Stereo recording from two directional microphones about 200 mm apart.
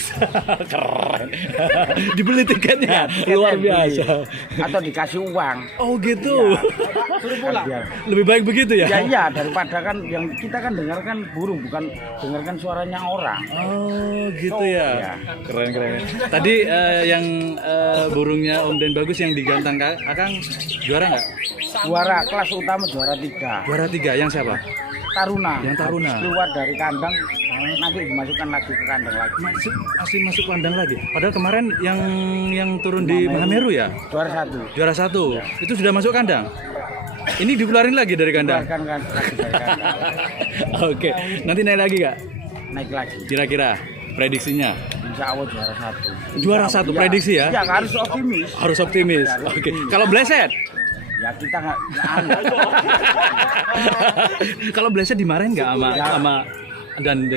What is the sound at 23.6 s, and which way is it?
Speech, 50° right (ahead or behind).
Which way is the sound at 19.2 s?
50° right (ahead or behind).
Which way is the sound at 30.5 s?
50° right (ahead or behind).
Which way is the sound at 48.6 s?
45° right (ahead or behind).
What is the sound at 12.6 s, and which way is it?
Speech, 5° right (ahead or behind).